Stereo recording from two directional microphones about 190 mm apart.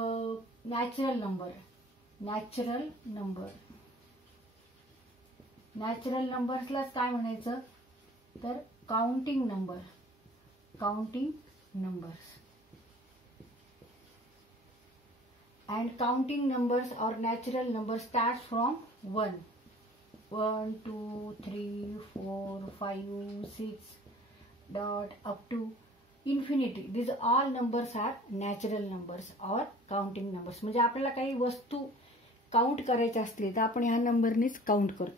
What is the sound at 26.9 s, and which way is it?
Speech, 35° left (ahead or behind).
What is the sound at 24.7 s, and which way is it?
Speech, 25° left (ahead or behind).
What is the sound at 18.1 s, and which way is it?
Speech, 30° left (ahead or behind).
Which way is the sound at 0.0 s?
35° left (ahead or behind).